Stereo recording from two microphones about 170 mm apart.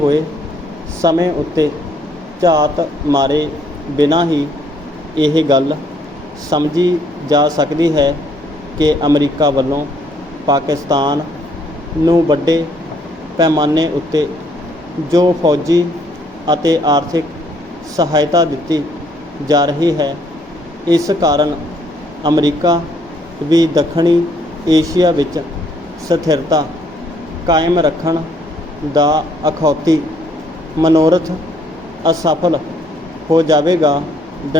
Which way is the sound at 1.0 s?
20° right (ahead or behind).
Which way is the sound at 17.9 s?
20° right (ahead or behind).